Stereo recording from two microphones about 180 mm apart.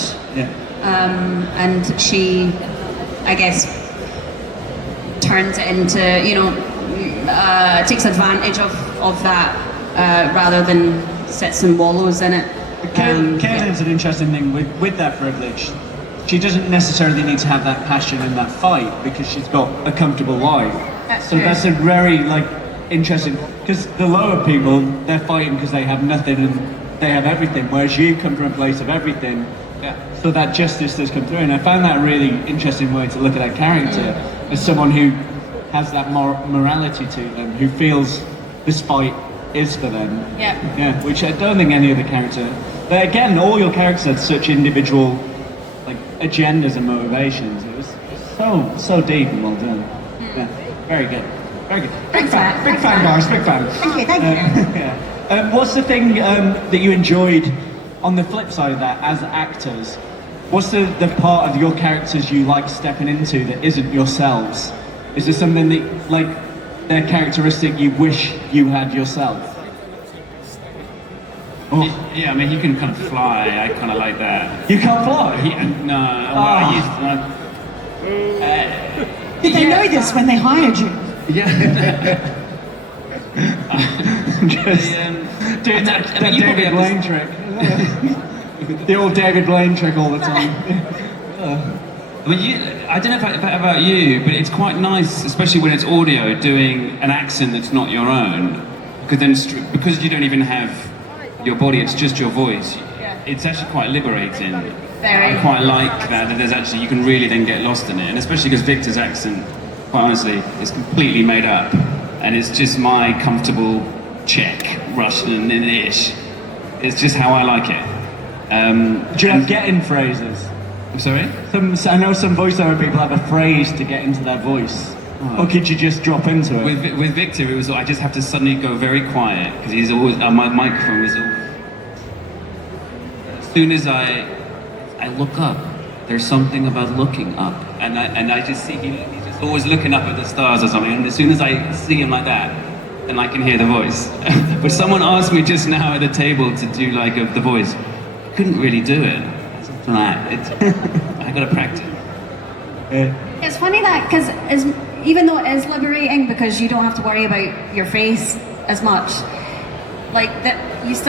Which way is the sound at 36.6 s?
40° right (ahead or behind).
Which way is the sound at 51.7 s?
45° right (ahead or behind).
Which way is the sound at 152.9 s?
40° right (ahead or behind).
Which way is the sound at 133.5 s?
40° right (ahead or behind).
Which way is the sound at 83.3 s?
45° right (ahead or behind).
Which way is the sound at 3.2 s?
45° right (ahead or behind).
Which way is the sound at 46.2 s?
35° right (ahead or behind).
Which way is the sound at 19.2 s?
35° right (ahead or behind).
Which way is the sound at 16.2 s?
40° right (ahead or behind).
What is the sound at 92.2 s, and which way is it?
A man's voice, 40° right (ahead or behind).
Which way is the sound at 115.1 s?
45° right (ahead or behind).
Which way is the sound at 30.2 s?
40° right (ahead or behind).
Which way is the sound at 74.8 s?
40° right (ahead or behind).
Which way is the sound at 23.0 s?
40° right (ahead or behind).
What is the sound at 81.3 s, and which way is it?
Speech, 55° right (ahead or behind).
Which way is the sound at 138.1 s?
40° right (ahead or behind).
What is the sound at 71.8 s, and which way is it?
A man's voice, 40° right (ahead or behind).